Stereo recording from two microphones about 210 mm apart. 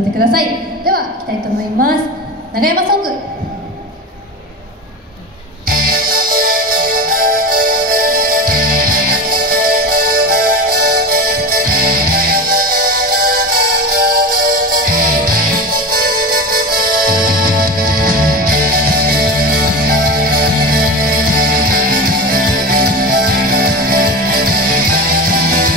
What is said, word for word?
てください。では、いきたいと思います。長山ソング。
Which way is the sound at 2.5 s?
45° right (ahead or behind).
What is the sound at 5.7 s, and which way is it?
Music, 45° right (ahead or behind).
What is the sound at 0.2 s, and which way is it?
A woman's voice, 45° right (ahead or behind).